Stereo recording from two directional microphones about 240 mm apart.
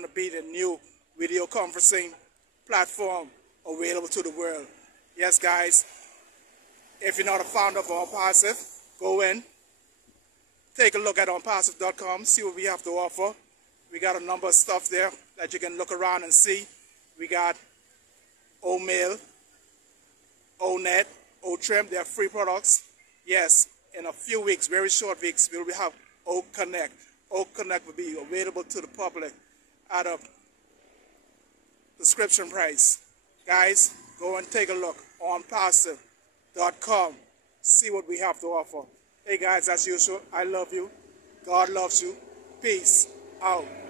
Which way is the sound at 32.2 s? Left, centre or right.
Centre.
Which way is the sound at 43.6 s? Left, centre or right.
Right.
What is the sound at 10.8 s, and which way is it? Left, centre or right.
A man's voice, centre.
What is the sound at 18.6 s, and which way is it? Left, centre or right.
A man's voice, centre.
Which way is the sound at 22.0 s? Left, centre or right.
Centre.